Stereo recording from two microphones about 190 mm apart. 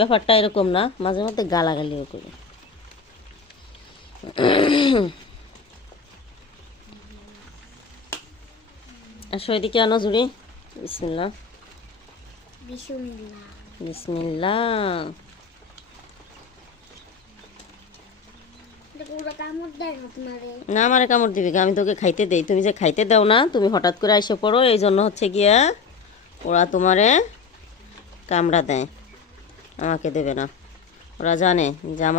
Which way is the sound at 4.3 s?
25° left (ahead or behind).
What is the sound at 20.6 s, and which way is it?
Speech, 40° left (ahead or behind).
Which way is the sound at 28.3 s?
35° left (ahead or behind).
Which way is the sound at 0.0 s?
30° left (ahead or behind).